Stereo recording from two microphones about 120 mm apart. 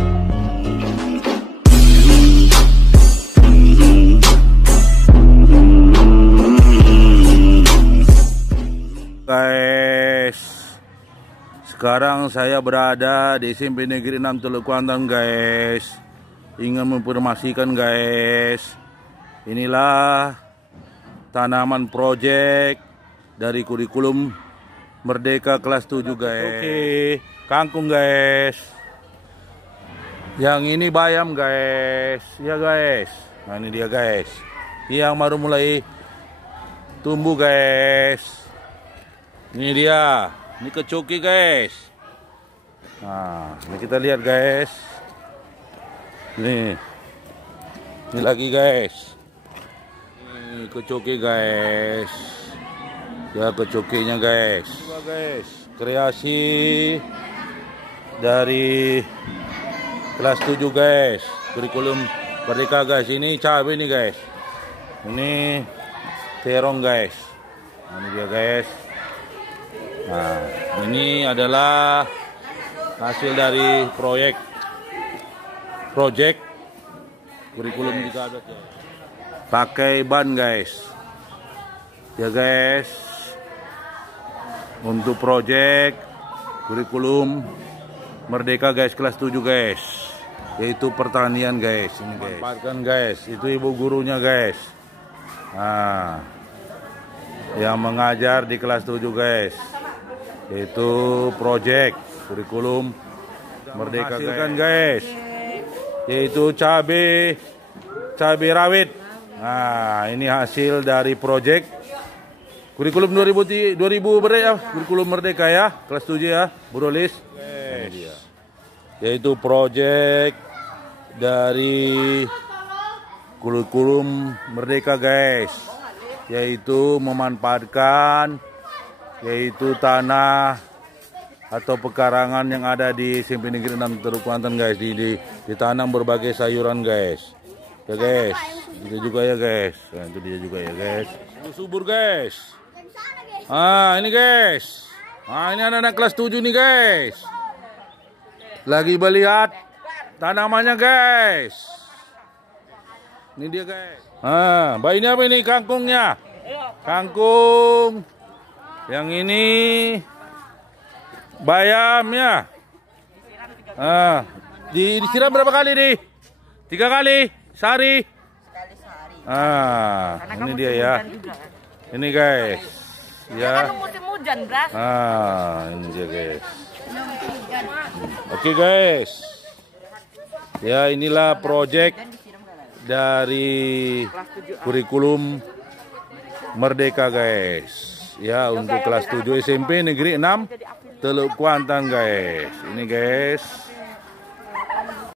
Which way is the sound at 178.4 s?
45° right (ahead or behind).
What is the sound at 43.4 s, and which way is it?
Speech, 20° right (ahead or behind).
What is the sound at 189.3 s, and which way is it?
Speech, 30° right (ahead or behind).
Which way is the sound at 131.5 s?
20° right (ahead or behind).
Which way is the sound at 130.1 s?
20° right (ahead or behind).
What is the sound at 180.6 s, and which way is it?
Speech, 30° right (ahead or behind).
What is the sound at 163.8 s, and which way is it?
A man's voice, 25° right (ahead or behind).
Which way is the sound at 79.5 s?
25° right (ahead or behind).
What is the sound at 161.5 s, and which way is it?
Speech, 20° right (ahead or behind).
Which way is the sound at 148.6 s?
30° right (ahead or behind).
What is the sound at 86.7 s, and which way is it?
Speech, 25° right (ahead or behind).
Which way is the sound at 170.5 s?
20° right (ahead or behind).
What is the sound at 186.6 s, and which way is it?
Speech, 30° right (ahead or behind).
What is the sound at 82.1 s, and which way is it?
Speech, 25° right (ahead or behind).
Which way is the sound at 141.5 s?
35° right (ahead or behind).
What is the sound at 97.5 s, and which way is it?
Speech, 25° right (ahead or behind).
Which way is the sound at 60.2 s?
30° right (ahead or behind).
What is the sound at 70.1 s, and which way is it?
Speech, 35° right (ahead or behind).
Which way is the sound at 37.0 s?
30° right (ahead or behind).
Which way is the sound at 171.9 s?
15° right (ahead or behind).